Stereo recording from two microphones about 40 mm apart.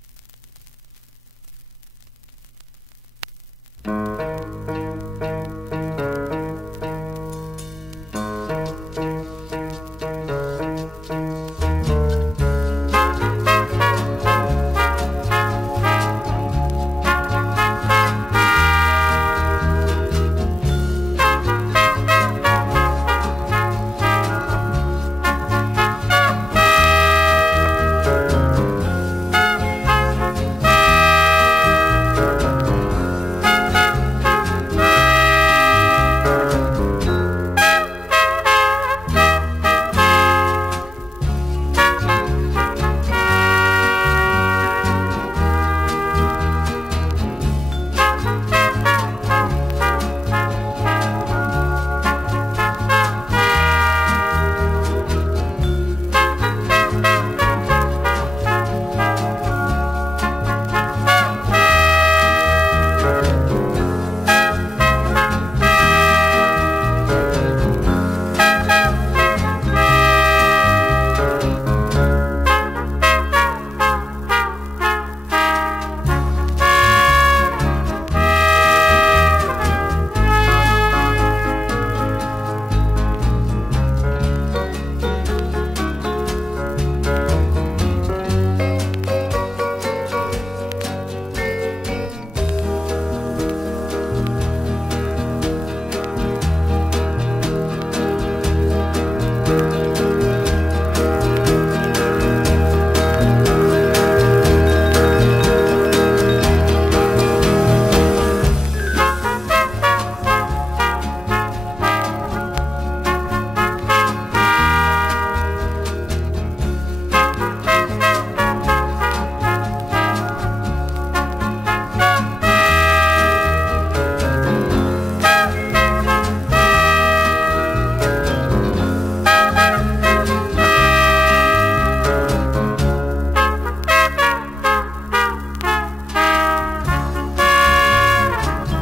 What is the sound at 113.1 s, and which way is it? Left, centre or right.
Music, centre.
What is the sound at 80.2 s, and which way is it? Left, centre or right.
Music, centre.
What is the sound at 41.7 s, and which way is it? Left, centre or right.
Music, centre.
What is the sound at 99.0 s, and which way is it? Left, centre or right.
Music, centre.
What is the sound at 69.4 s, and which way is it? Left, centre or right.
Music, centre.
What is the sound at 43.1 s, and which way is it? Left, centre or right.
Music, centre.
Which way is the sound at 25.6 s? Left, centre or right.
Centre.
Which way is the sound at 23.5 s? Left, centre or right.
Centre.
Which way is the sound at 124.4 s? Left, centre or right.
Centre.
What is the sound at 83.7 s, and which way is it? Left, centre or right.
Music, centre.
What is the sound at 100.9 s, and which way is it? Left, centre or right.
Music, centre.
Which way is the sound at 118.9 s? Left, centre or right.
Centre.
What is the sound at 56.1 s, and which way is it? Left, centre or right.
Music, centre.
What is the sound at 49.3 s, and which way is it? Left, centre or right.
Music, centre.